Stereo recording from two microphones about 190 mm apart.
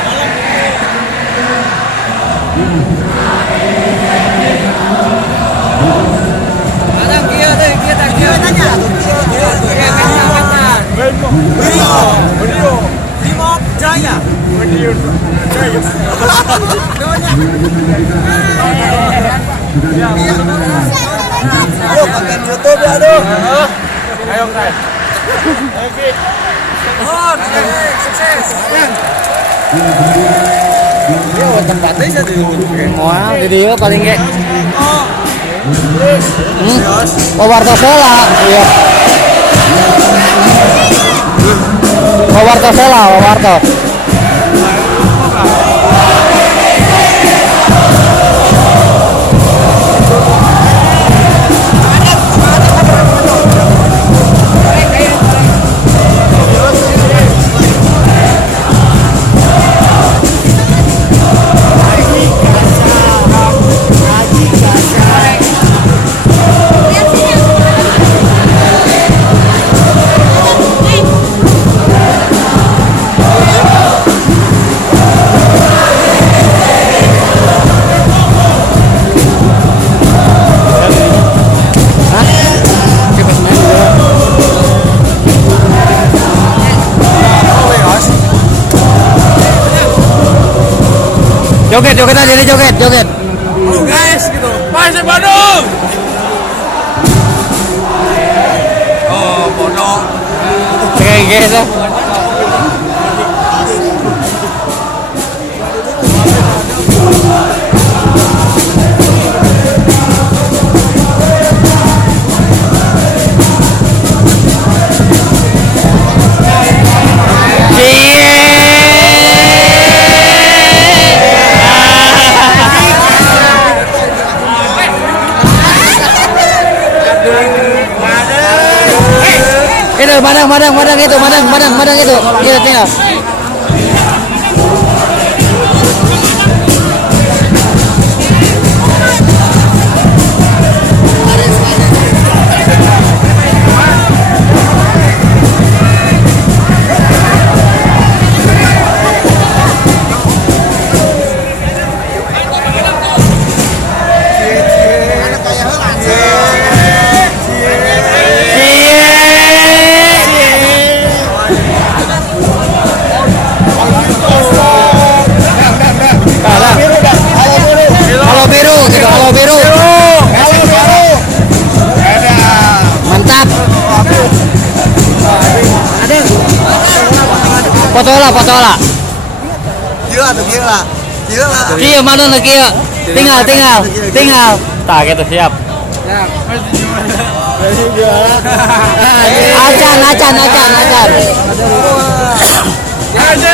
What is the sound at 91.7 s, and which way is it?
A man's voice, 10° left (ahead or behind).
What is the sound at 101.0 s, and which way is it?
Music, centre (ahead or behind).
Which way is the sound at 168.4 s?
15° right (ahead or behind).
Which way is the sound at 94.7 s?
Centre (ahead or behind).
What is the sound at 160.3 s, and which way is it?
Vehicle, 35° right (ahead or behind).